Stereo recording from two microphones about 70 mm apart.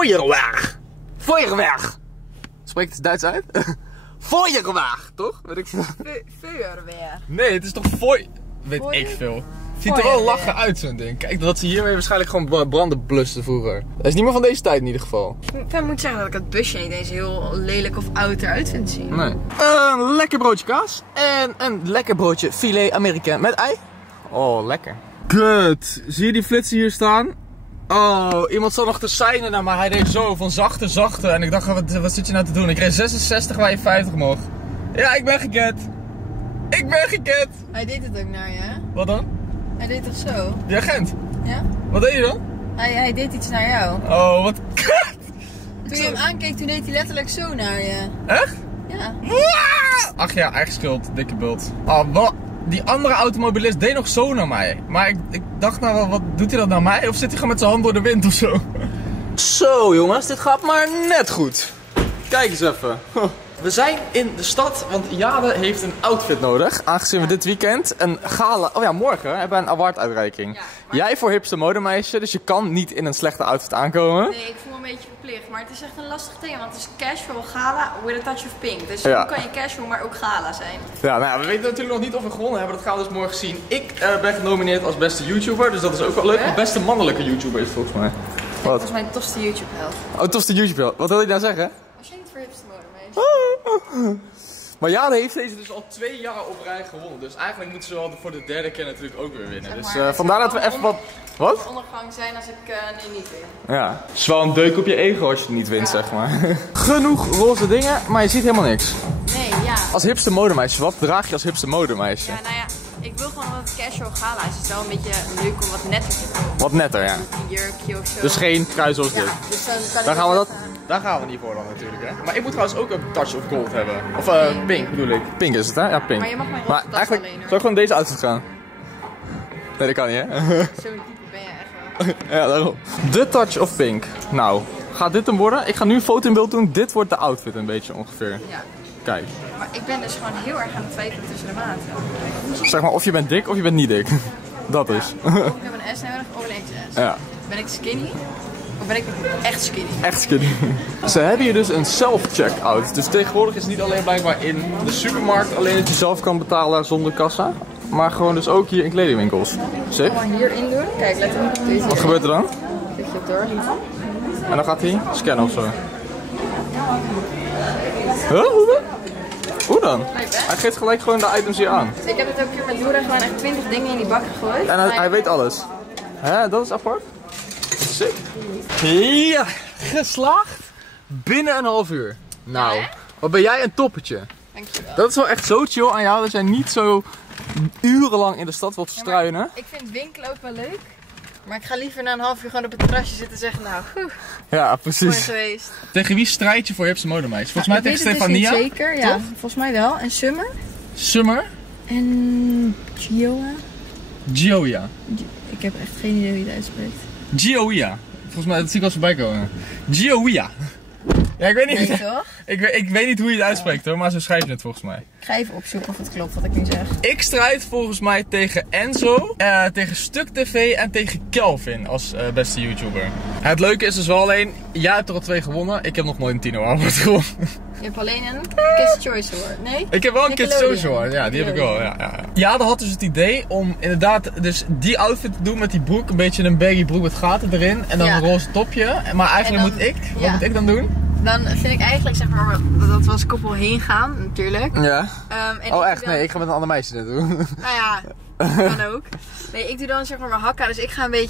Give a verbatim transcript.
Feuerwerk. Feuerwerk. Spreek het Duits uit? Feuerwerk, toch? Weet ik veel. Feuerwerk. Nee, het is toch fooi... Weet Feuer... ik veel. Ziet er wel lachen uit, zo'n ding. Kijk, dat ze hiermee waarschijnlijk gewoon branden blusten vroeger. Dat is niet meer van deze tijd in ieder geval. Ik moet zeggen dat ik het busje niet eens heel lelijk of oud eruit vind zien. Nee. Een lekker broodje kaas. En een lekker broodje filet américain met ei. Oh, lekker. Kut. Zie je die flitsen hier staan? Oh, iemand zat nog te seinen naar, maar hij deed zo van zachte, zachte. En ik dacht, wat, wat zit je nou te doen? Ik kreeg zesenzestig waar je vijftig mocht. Ja, ik ben geget. Ik ben geget. Hij deed het ook naar je, hè? Wat dan? Hij deed toch zo? Die agent? Ja. Wat deed je dan? Hij, hij deed iets naar jou. Oh, wat kut! Toen je hem aankeek, toen deed hij letterlijk zo naar je. Echt? Ja. Ach ja, eigen schuld, dikke bult. Oh, wat? Die andere automobilist deed nog zo naar mij. Maar ik, ik dacht nou wel, wat doet hij dat naar mij? Of zit hij gewoon met zijn hand door de wind of zo? Zo jongens, dit gaat maar net goed. Kijk eens even. We zijn in de stad, want Jade heeft een outfit nodig. Aangezien we dit weekend een gala... Oh ja, morgen hebben we een award-uitreiking. Ja, maar... Jij voor hipste modemeisje, dus je kan niet in een slechte outfit aankomen. Nee, ik voel me een beetje verplicht. Maar het is echt een lastig thema, want het is casual gala with a touch of pink. Dus ja. Hoe kan je casual maar ook gala zijn? Ja, nou ja, we weten natuurlijk nog niet of we gewonnen hebben. Dat gaan we dus morgen zien. Ik uh, ben genomineerd als beste YouTuber, dus dat is ook wel leuk. De beste mannelijke YouTuber is volgens mij. Wat? Volgens mij tofste YouTube-held. Oh, tofste YouTube-held. Wat wil je nou zeggen? Als je niet voor hipste modemeisje. Maar Jade heeft deze dus al twee jaar op rij gewonnen. Dus eigenlijk moeten ze wel voor de derde keer natuurlijk ook weer winnen. Dus uh, vandaar dat we even wat... Wat? Het zou ondergang zijn als ik uh, nu niet win. Ja. Het is wel een deuk op je ego als je het niet wint, ja. Zeg maar. Genoeg roze dingen, maar je ziet helemaal niks. Nee, ja. Als hipste modemeisje, wat draag je als hipste modemeisje? Ja, nou ja. Ik wil gewoon dat het casual gala is. Het is wel een beetje leuk om wat netter te doen. Wat netter, ja. Een jurkje of zo. Dus geen trui zoals dit. Ja, dus dan kan daar, gaan we dat, daar gaan we niet voor dan natuurlijk, hè. Maar ik moet trouwens ook een touch of gold hebben. Of uh, nee. Pink bedoel ik. Pink is het, hè? Ja, pink. Maar je mag mijn roze tas alleen, hoor. Zal ik gewoon deze outfit gaan? Nee, dat kan niet, hè. Zo'n type ben je echt wel. Ja, daarom. De touch of pink. Nou, gaat dit hem worden? Ik ga nu een foto in beeld doen. Dit wordt de outfit een beetje ongeveer. Ja. Kijk. Maar ik ben dus gewoon heel erg aan het twijfelen tussen de maten. Zeg maar of je bent dik of je bent niet dik. Dat ja, is. Of ik heb een S nodig of een X S. Ja. Ben ik skinny of ben ik echt skinny? Echt skinny. Ze hebben hier dus een self-checkout. Dus tegenwoordig is het niet alleen blijkbaar in de supermarkt alleen dat je zelf kan betalen zonder kassa. Maar gewoon dus ook hier in kledingwinkels. Zeg. Gewoon hierin doen. Kijk, let op deze. Wat gebeurt er dan? Klik je door. En dan gaat hij scannen of zo. Huh? Hoe dan? Hoe dan? Hij geeft gelijk gewoon de items hier aan. Ik heb het ook hier met Noora gewoon echt twintig dingen in die bak gegooid. En hij, hij weet alles. Hè, dat is apart. Sick. Ja, geslaagd binnen een half uur. Nou, ja, wat ben jij een toppetje. Dankjewel. Dat is wel echt zo chill aan jou dat jij niet zo urenlang in de stad wilt struinen. Ja, ik vind winkelen ook wel leuk. Maar ik ga liever na een half uur gewoon op het terrasje zitten en zeggen, nou, goed. Ja, precies. Geweest. Tegen wie strijd je voor hipste modemeisjes? Volgens ja, mij tegen Stefania. Dus zeker, ja. Toch? Volgens mij wel. En Summer. Summer? En Gioia. Gioia. Ik heb echt geen idee hoe je het uitspreekt. Gioia. Volgens mij, dat zie ik wel eens voorbij komen. Gioia. Ja, ik weet niet. Nee, toch? Ik, weet, ik weet niet hoe je het uitspreekt hoor, maar zo schrijf je het volgens mij. Ik ga even opzoeken of het klopt wat ik nu zeg. Ik strijd volgens mij tegen Enzo, uh, tegen Stuk T V en tegen Kelvin als uh, beste YouTuber. Het leuke is dus wel alleen, jij hebt er al twee gewonnen, ik heb nog nooit een Tino Award gewonnen. Je hebt alleen een Kids Choice Award, nee? Ik heb wel een Kids Choice Award, ja, die heb ik wel. Ja, ja. Jade had dus het idee om inderdaad dus die outfit te doen met die broek, een beetje een baggy broek met gaten erin en dan ja. Een roze topje. Maar eigenlijk dan, moet ik, wat ja. moet ik dan doen? Dan vind ik eigenlijk, zeg maar, dat we als koppel heen gaan, natuurlijk. Ja. Um, en oh echt? Dan... Nee, ik ga met een ander meisje net doen. Nou ja, dat kan ook. Nee, ik doe dan zeg maar mijn hakken, dus ik ga een beetje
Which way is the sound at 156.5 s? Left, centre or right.
Centre.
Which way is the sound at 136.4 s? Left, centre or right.
Left.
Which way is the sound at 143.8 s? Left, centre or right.
Left.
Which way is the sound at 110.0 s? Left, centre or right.
Left.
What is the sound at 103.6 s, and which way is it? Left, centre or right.
Speech, left.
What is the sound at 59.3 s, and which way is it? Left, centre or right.
A man's voice, centre.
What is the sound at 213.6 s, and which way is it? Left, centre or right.
Speech, centre.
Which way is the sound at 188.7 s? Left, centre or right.
Right.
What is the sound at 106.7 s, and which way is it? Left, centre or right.
A man's voice, centre.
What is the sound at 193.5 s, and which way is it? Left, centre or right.
Speech, centre.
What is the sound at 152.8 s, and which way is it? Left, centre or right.
A man's voice, left.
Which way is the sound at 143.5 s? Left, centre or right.
Centre.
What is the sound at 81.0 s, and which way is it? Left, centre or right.
Speech, left.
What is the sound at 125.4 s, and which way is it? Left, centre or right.
Speech, left.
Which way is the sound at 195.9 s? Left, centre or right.
Centre.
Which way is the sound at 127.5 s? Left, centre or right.
Centre.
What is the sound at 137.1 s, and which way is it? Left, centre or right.
Speech, left.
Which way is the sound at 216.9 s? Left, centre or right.
Centre.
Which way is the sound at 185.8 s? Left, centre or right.
Centre.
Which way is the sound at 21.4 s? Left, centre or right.
Right.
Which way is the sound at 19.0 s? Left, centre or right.
Centre.